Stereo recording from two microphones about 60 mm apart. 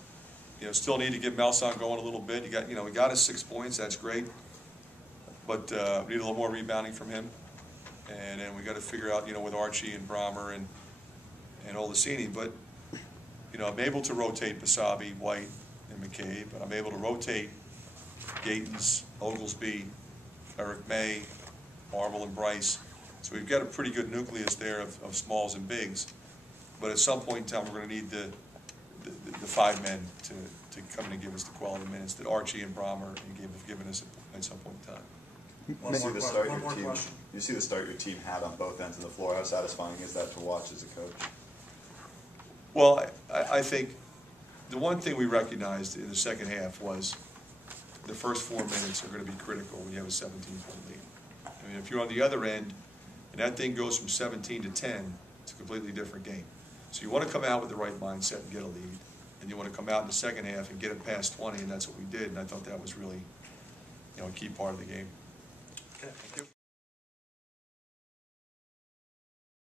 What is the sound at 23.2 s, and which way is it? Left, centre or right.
Speech, centre.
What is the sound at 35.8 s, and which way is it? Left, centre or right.
Speech, left.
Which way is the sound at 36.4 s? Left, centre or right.
Left.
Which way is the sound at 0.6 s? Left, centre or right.
Centre.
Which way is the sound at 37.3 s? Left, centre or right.
Left.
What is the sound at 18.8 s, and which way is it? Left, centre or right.
Speech, centre.